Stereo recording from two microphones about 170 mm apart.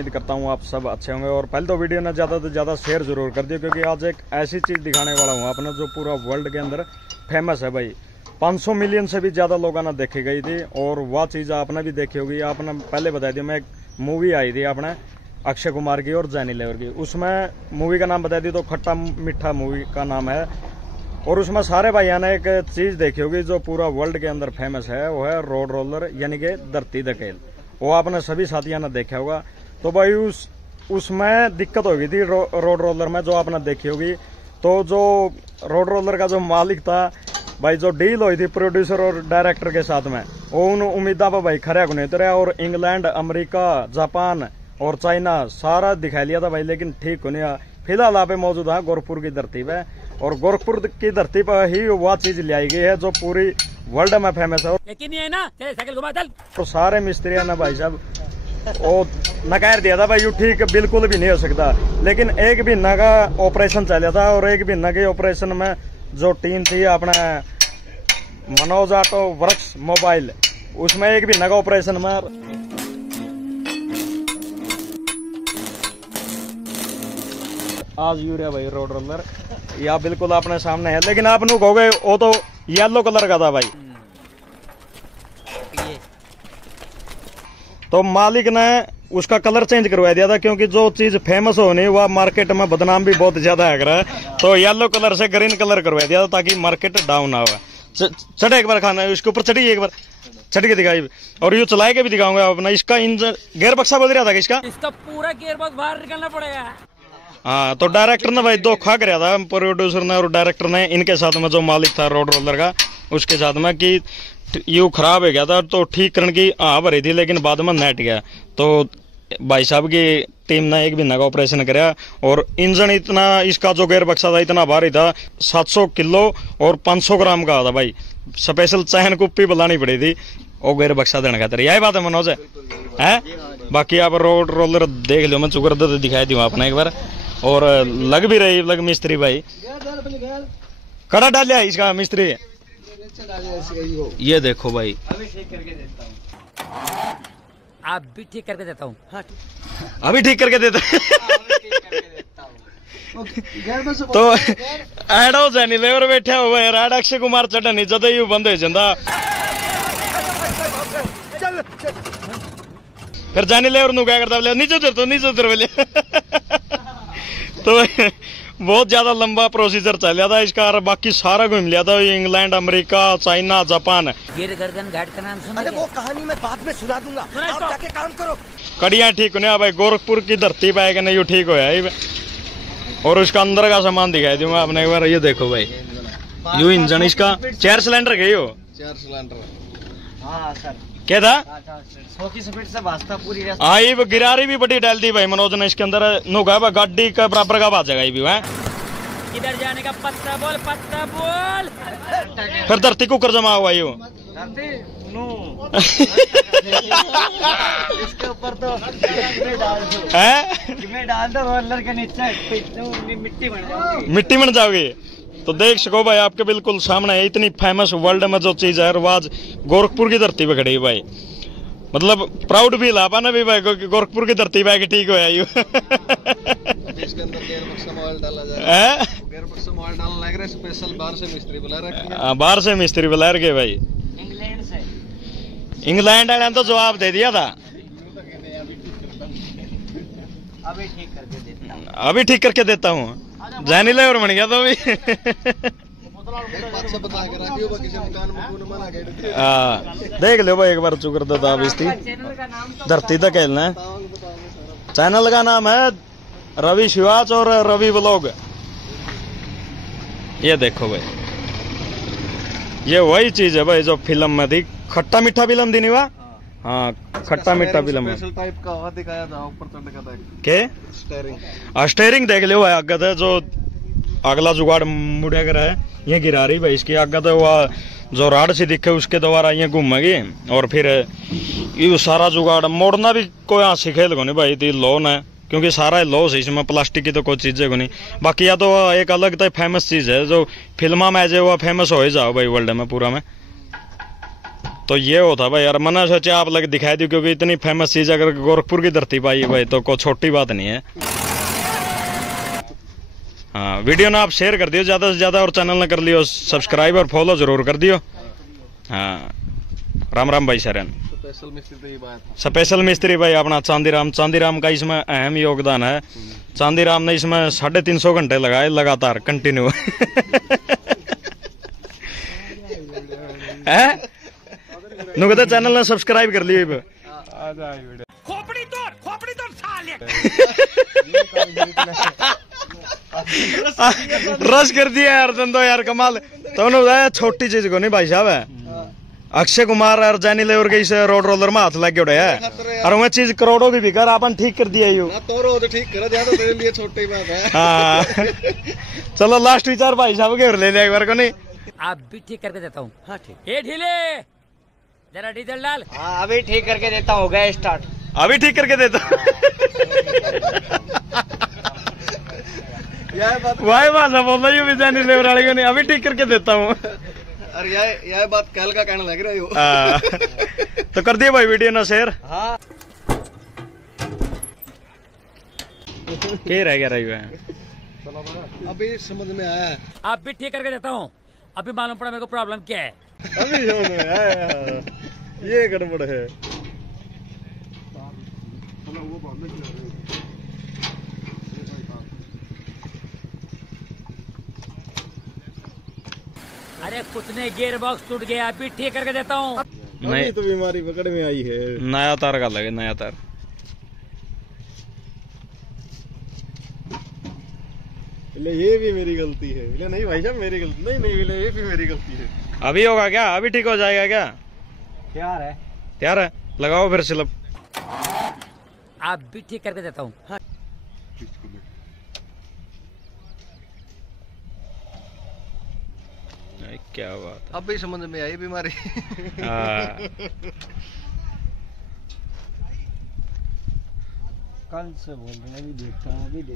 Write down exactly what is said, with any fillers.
उम्मीद करता हूँ आप सब अच्छे होंगे। और पहले तो वीडियो ना ज़्यादा से ज़्यादा शेयर जरूर कर दियो, क्योंकि आज एक ऐसी चीज़ दिखाने वाला हूँ अपना जो पूरा वर्ल्ड के अंदर फेमस है भाई। पाँच सौ मिलियन से भी ज़्यादा लोगों ने देखी गई थी और वह चीज़ आपने भी देखी होगी। आपने पहले बता दी, मैं एक मूवी आई थी अपने अक्षय कुमार की और जैनी लेवर की, उसमें मूवी का नाम बता दी तो खट्टा मीठा मूवी का नाम है। और उसमें सारे भाइयों ने एक चीज़ देखी होगी जो पूरा वर्ल्ड के अंदर फेमस है, वो है रोड रोलर यानी कि धरती धकेल। वो आपने सभी साथियों ने देखा होगा। तो भाई उस उसमें दिक्कत हो गई थी रो, रोड रोलर में, जो आपने देखी होगी। तो जो रोड रोलर का जो मालिक था भाई, जो डील हुई थी प्रोड्यूसर और डायरेक्टर के साथ में, वो उन उम्मीदा पर भाई खरा को नहीं उतरे। और इंग्लैंड, अमेरिका, जापान और चाइना सारा दिखा लिया था भाई, लेकिन ठीक नहीं है। फिलहाल आप मौजूद है गोरखपुर की धरती पे, और गोरखपुर की धरती पर ही वह चीज ले आई गई है जो पूरी वर्ल्ड में फेमस है। लेकिन ये ना साइकिल घुमा चल। तो सारे मिस्त्रियों ने भाई साहब वो नकार दिया था भाई, यू ठीक बिल्कुल भी नहीं हो सकता। लेकिन एक भी न का ऑपरेशन चला था, और एक भी न के ऑपरेशन में जो टीम थी अपना मनोज ऑटो वर्क्स मोबाइल, उसमें एक भी न का ऑपरेशन में आज यूरिया भाई रोड रोलर या बिल्कुल अपने सामने है। लेकिन आप नु कहोगे वो तो येलो कलर का था भाई। तो मालिक ने उसका कलर चेंज करवा दिया था, क्योंकि जो चीज फेमस होनी वह मार्केट में बदनाम भी बहुत ज्यादा है। तो येलो कलर से ग्रीन कलर करवा दिया था ताकि मार्केट डाउन ना हो। चढ़े एक बार खाना, उसके ऊपर चढ़ी एक बार चढ़ के दिखाई, और यू चला के भी दिखाऊंगा अपना। इसका इंजन गेयर बक्सा बोल रहा था इसका इसका पूरा गेयर बक्स बाहर निकलना पड़ेगा। हाँ, तो डायरेक्टर ने भाई धोखा कराया था प्रोड्यूसर ने और डायरेक्टर ने इनके साथ में, जो मालिक था रोड रोलर का उसके साथ में, कि यू खराब हो गया था तो ठीक करने की हाँ भरी थी, लेकिन बाद में नेट गया। तो भाई साहब की टीम ने एक महीना का ऑपरेशन कराया, और इंजन इतना इसका जो गेयर बक्सा था इतना भारी था, सात सौ किलो और पाँच सौ ग्राम का था भाई। स्पेशल चैन कुप्पी बुलानी पड़ी थी वो गेयर बक्सा देने खातिर। यही बात है मनोज है। बाकी आप रोड रोलर देख लो, मैं चुकर तो दिखाई दी आपने एक बार, और लग भी रही लग मिस्त्री भाई कड़ा डाल लिया इसका मिस्त्री। ये देखो भाई, अभी ठीक करके देता हूँ। आप भी ठीक करके देता हूँ। हाँ, अभी ठीक करके देता तो आड़ो जानी लेवर बैठा हुआ है राड अक्षय कुमार चढ़ा नहीं जद यू बंद हो जाता। फिर जानी लेवर नु क्या करता बोले नीचे उतर तो नीचे उतर बोले। तो बहुत ज्यादा लंबा प्रोसीजर चल था इसका, और बाकी सारा घूम लिया था इंग्लैंड, अमेरिका, चाइना, जापान। गर्दन गार्ड का नाम सुना? अरे वो कहानी मैं बाद में सुना दूंगा, आप जाके काम करो। कड़ियां ठीक नहीं भाई, गोरखपुर की धरती पे आएगा नहीं यू ठीक होया। और उसका अंदर का सामान दिखाई दूंगा आपने एक बार। ये देखो भाई, यू इंजन इसका चार सिलेंडर गई हो। चार सिलेंडर हाँ सर। क्या था? सौ की स्पीड से भाजता पूरी। आई गिरारी भी बड़ी डाल दी भाई मनोज ने इसके अंदर। नुका गाड़ी का बराबर का भाजेगा ये भी है। किधर जाने का पत्ता बोल, पत्ता बोल। फिर धरती कुकर जमा हुआ यू इसके ऊपर तो है डाल दो रोलर के नीचे, मिट्टी बन जाओगी। मिट्टी बन जाओगी। तो देख सको भाई आपके बिल्कुल सामने है, इतनी फेमस वर्ल्ड में जो चीज है आज गोरखपुर की धरती पे खड़ी है भाई। मतलब प्राउड फील आपा ना भी भाई, गोरखपुर की धरती पे ठीक हो यू। इसके अंदर गेयर बक्सा मोबाइल डाला जा रहा है। गेयर बक्सा मोबाइल डालने लग रहा है, स्पेशल बाहर से मिस्त्री बुला रखे। हां, बाहर से मिस्त्री बुला रखे भाई, इंग्लैंड से। इंग्लैंड वाले ने तो जवाब दे दिया था। अभी ठीक करके देता हूँ अभी ठीक करके देता हूँ जानी ले और बन गया तो अभी देख लो भाई एक बार चुकर देता अब इसकी धरती तक खेलना है। चैनल का नाम है रवि शिवाच और रवि व्लॉग। ये देखो भाई ये वही चीज है भाई जो फिल्म में थी, खट्टा मीठा फिल्म थी नहीं हुआ। हाँ खट्टा मीठा फिल्म टाइप का दिखाया था ऊपर चढ़ने का था के स्टीयरिंग स्टीयरिंग देख लो भाई आगे थे जो अगला जुगाड़ मुड़े कर है ये गिरा रही भाई इसकी आगे तो वह जो राड सी दिखे उसके द्वारा ये घूमेगी और फिर ये सारा जुगाड़ मोड़ना भी कोई यहाँ सीखेल को नहीं भाई थी लोन है क्योंकि सारा लॉस है इसमें प्लास्टिक की तो कोई चीज़ को नहीं। बाकी या तो एक अलग तो फेमस चीज़ है जो फिल्मा में जो वो फेमस हो ही जाओ भाई वर्ल्ड में पूरा में। तो ये होता भाई यार मैंने सोचे आप लग दिखाई दी क्योंकि इतनी फेमस चीज़ अगर गोरखपुर की धरती पाई है भाई तो कोई छोटी बात नहीं है। हाँ वीडियो ना आप शेयर कर दियो ज़्यादा से ज़्यादा और चैनल ने कर लियो सब्सक्राइब और फॉलो जरूर कर दियो। हाँ राम राम भाई सरन। स्पेशल मिस्त्री भाई स्पेशल मिस्त्री भाई अपना चांदीराम चांदीराम का इसमें अहम योगदान है। चांदीराम ने इसमें साढ़े तीन सौ घंटे लगाए लगातार कंटिन्यू नुकते चैनल ने सब्सक्राइब कर लियो खोपड़ी तोड़ खोपड़ी तोड़ रस कर दिया यार तुम तो यार कमाल। तो बताया छोटी चीज को नहीं भाई साहब है अक्षय कुमार और जैनी लेवर के इस रोड रोलर में हाथ लग गया है और वह चीज करोड़ों की बिकर अपन ठीक कर दिया यू तो ठीक कर दिया तो तेरे लिए छोटी बात है। हाँ चलो लास्ट विचार भाई साहब के ले लिया एक बार को नहीं आप भी ठीक करके देता हूँ। हाँ ठीक ये ढीले जरा डीजल डाल। हाँ अभी ठीक करके देता हूँ गए स्टार्ट अभी ठीक करके देता वही बात है बोल रही हूँ जैनी लेवर वाले को नहीं अभी ठीक करके देता हूँ। अरे यह यह बात कल का कहने लग रही हो तो कर दिए भाई वीडियो ना शेयर। हाँ क्या रह गया रही है अभी समझ में आया आप भी ठीक करके देता हूँ अभी मालूम पड़ा मेरे को प्रॉब्लम क्या है अभी समझ में आया ये गड़बड़ है। अरे कुछ नहीं गियर बॉक्स टूट गया अभी ठीक करके देता हूँ। नहीं तो बीमारी पकड़ में आई है नया तार का लगे नया तार ये भी मेरी गलती है नहीं भाई साहब मेरी गलती नहीं नहीं ये भी मेरी गलती है। अभी होगा क्या अभी ठीक हो जाएगा क्या तैयार है तैयार है लगाओ फिर सिलब आप भी ठीक करके देता हूँ। हाँ। क्या बात अब भी समझ में आई बीमारी। कल से बोल रहे हैं अभी देखता हूँ अभी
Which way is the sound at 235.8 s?
5° left (ahead or behind).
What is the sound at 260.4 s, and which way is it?
Speech, 5° right (ahead or behind).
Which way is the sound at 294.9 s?
5° right (ahead or behind).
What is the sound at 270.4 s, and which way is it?
A man's voice, 15° left (ahead or behind).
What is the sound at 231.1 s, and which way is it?
A man's voice, 10° left (ahead or behind).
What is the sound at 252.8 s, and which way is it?
Speech, 20° left (ahead or behind).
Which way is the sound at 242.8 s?
15° left (ahead or behind).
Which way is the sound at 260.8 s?
5° left (ahead or behind).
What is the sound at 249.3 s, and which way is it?
A man's voice, 10° left (ahead or behind).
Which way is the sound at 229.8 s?
5° left (ahead or behind).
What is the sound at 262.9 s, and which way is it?
Speech, centre (ahead or behind).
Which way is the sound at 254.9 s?
20° left (ahead or behind).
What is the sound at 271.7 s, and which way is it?
Speech, 5° right (ahead or behind).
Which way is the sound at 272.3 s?
20° right (ahead or behind).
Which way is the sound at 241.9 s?
Centre (ahead or behind).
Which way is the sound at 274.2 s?
Centre (ahead or behind).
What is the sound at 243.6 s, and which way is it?
A man's voice, centre (ahead or behind).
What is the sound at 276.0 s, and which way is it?
Speech, 20° left (ahead or behind).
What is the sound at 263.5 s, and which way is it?
Speech, 15° left (ahead or behind).